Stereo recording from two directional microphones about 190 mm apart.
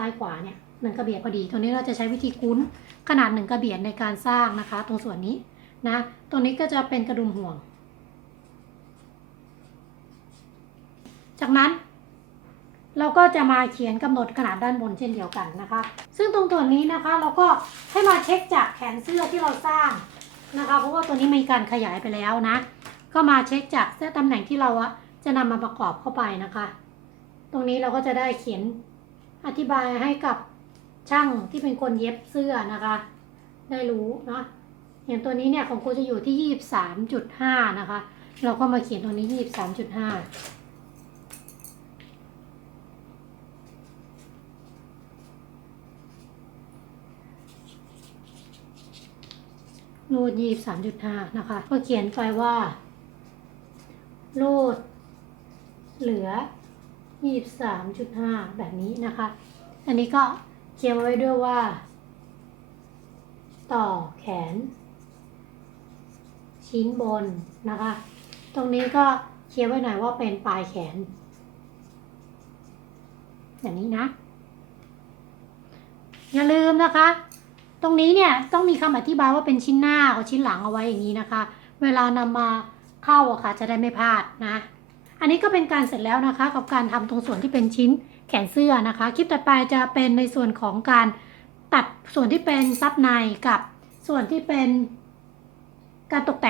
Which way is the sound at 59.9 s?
5° right (ahead or behind).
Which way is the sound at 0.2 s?
35° left (ahead or behind).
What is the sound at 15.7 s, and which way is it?
A woman's voice, 5° right (ahead or behind).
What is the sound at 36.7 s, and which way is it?
A woman's voice, 15° right (ahead or behind).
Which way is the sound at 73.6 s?
10° right (ahead or behind).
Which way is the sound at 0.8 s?
15° left (ahead or behind).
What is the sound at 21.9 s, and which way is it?
A woman's voice, 5° right (ahead or behind).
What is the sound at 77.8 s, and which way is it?
A woman's voice, 15° right (ahead or behind).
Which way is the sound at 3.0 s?
5° left (ahead or behind).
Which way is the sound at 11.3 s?
15° left (ahead or behind).